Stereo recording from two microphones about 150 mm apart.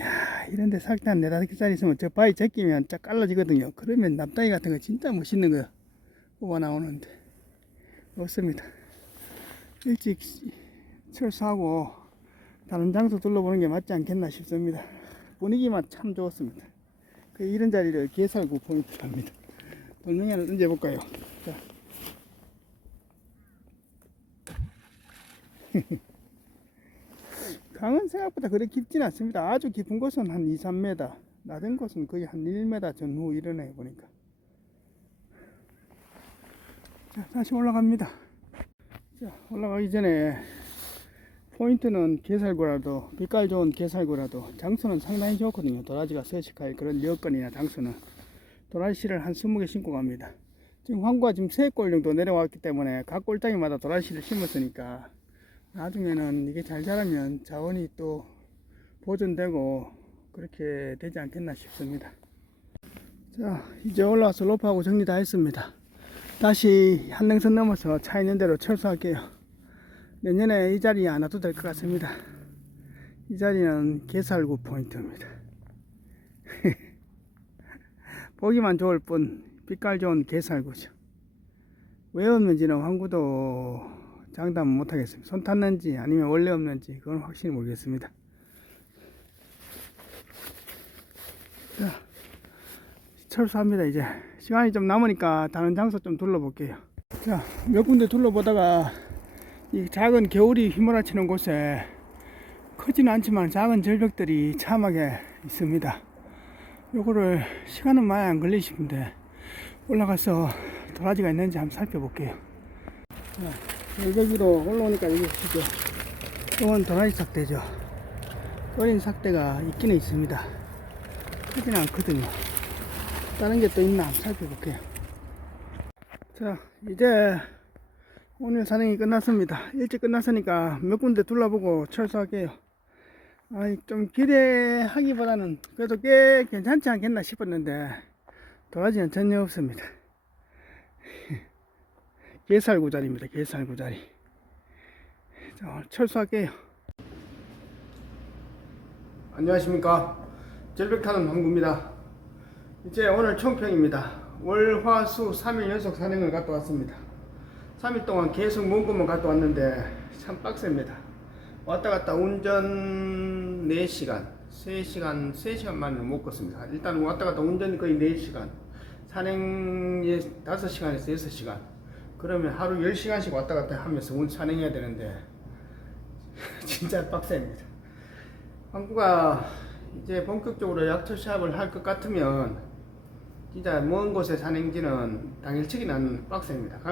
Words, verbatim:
야, 이런데 석탄 네다섯 개짜리 있으면 저 바위 제끼면 쫙 깔라지거든요. 그러면 납다이 같은 거 진짜 멋있는 거요. 뽑아 나오는데 없습니다. 일찍 철수하고 다른 장소 둘러보는 게 맞지 않겠나 싶습니다. 분위기만 참 좋습니다. 그 이런 자리를 개살구 포인트로 합니다. 돌멩이 하나 던져볼까요? 자. 강은 생각보다 그렇게 깊진 않습니다. 아주 깊은 곳은 한 이, 삼 미터, 낮은 곳은 거의 한 일 미터 전후 이러네 보니까. 자, 다시 올라갑니다. 자, 올라가기 전에 포인트는 개살구라도, 빛깔 좋은 개살구라도 장소는 상당히 좋거든요. 도라지가 서식할 그런 여건이나 장소는. 도라지씨를 한 스무 개 심고 갑니다. 지금 황구가 지금 세 골 정도 내려왔기 때문에 각 골짜기마다 도라지씨를 심었으니까 나중에는 이게 잘 자라면 자원이 또 보존되고 그렇게 되지 않겠나 싶습니다. 자, 이제 올라와서 로프하고 정리 다 했습니다. 다시 한능선 넘어서 차 있는 대로 철수할게요. 내년에 이 자리에 안 와도 될 것 같습니다. 이 자리는 개살구 포인트입니다. 보기만 좋을 뿐 빛깔 좋은 개살구죠. 왜 없는지는 황구도 장담 못하겠습니다. 손 탔는지 아니면 원래 없는지 그건 확실히 모르겠습니다. 자, 철수합니다. 이제 시간이 좀 남으니까 다른 장소 좀 둘러볼게요. 자, 몇 군데 둘러보다가 이 작은 겨울이 휘몰아치는 곳에 크지는 않지만 작은 절벽들이 참하게 있습니다. 요거를 시간은 많이 안 걸리시는데 올라가서 도라지가 있는지 한번 살펴볼게요. 자, 절벽 위로 올라오니까 여기 보시죠. 이건 도라지 삭대죠. 어린 삭대가 있기는 있습니다. 크지는 않거든요. 다른 게 또 있나 한번 살펴볼게요. 자, 이제 오늘 산행이 끝났습니다. 일찍 끝났으니까 몇 군데 둘러보고 철수할게요. 아, 좀 기대하기보다는 그래도 꽤 괜찮지 않겠나 싶었는데 도라지는 전혀 없습니다. 개살구자리입니다. 개살구자리. 자, 오늘 철수할게요. 안녕하십니까. 절벽타는 황구입니다. 이제 오늘 총평입니다. 월, 화, 수 삼 일 연속 산행을 갔다 왔습니다. 삼 일 동안 계속 먼 곳만 갔다 왔는데 참 빡셉니다. 왔다 갔다 운전 네 시간, 세 시간, 세 시간만은 못 걷습니다. 일단 왔다 갔다 운전 거의 네 시간, 산행 다섯 시간에서 여섯 시간. 그러면 하루 열 시간씩 왔다 갔다 하면서 산행해야 되는데 진짜 빡셉니다. 황구가 이제 본격적으로 약초 시합을 할 것 같으면 진짜 먼 곳에 산행지는 당일치기 나는 빡셉니다.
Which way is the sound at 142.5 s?
Centre (ahead or behind).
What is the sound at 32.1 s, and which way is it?
Speech, 15° left (ahead or behind).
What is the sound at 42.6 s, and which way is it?
Speech, 15° left (ahead or behind).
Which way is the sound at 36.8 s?
25° left (ahead or behind).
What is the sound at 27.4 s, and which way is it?
Speech, 20° left (ahead or behind).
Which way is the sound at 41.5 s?
5° left (ahead or behind).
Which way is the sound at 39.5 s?
10° left (ahead or behind).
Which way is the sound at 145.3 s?
5° left (ahead or behind).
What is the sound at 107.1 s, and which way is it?
Speech, 10° right (ahead or behind).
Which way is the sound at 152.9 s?
5° left (ahead or behind).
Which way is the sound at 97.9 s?
35° right (ahead or behind).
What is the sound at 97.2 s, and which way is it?
Speech, 20° right (ahead or behind).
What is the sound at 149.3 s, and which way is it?
A man's voice, centre (ahead or behind).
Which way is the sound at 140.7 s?
5° left (ahead or behind).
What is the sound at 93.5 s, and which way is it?
Speech, 15° left (ahead or behind).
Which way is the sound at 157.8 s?
Centre (ahead or behind).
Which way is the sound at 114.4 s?
25° left (ahead or behind).